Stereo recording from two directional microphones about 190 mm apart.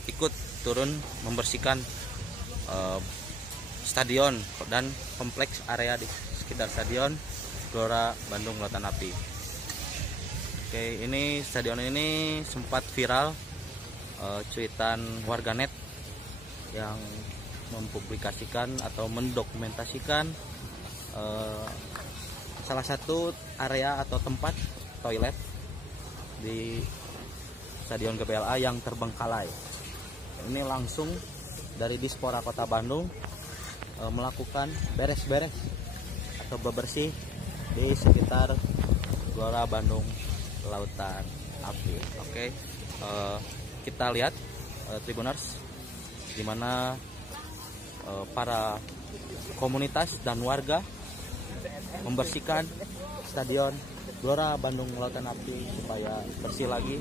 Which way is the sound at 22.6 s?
15° left (ahead or behind).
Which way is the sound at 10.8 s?
10° left (ahead or behind).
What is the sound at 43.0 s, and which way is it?
Speech, 5° left (ahead or behind).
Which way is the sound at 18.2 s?
10° left (ahead or behind).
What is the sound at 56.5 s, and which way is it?
Speech, 10° left (ahead or behind).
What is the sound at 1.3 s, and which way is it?
Speech, 5° left (ahead or behind).